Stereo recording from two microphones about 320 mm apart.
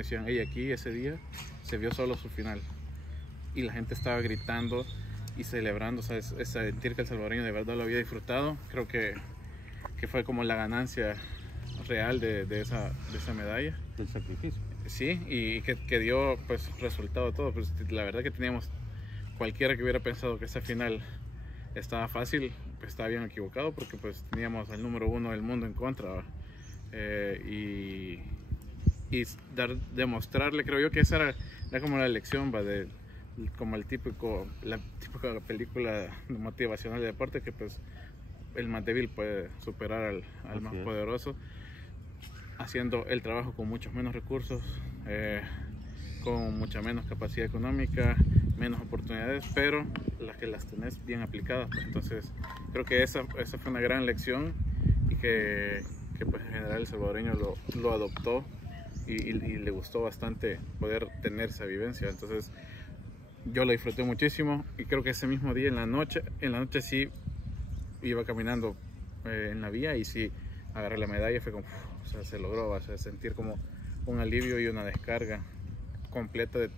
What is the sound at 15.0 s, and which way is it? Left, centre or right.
Speech, centre.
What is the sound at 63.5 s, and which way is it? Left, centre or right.
Speech, centre.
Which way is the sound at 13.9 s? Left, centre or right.
Centre.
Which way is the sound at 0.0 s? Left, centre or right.
Centre.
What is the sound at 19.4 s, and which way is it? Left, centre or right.
Speech, centre.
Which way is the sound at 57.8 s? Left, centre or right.
Centre.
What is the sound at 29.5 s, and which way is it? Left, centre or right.
Speech, centre.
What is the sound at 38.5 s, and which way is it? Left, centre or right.
Speech, centre.